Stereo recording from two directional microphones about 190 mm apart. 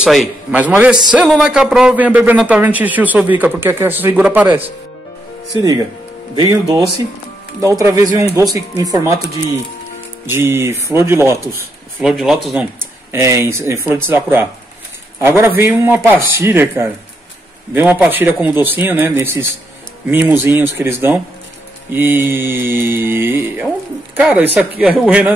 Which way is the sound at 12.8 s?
15° right (ahead or behind).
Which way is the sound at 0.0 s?
Centre (ahead or behind).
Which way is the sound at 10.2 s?
10° right (ahead or behind).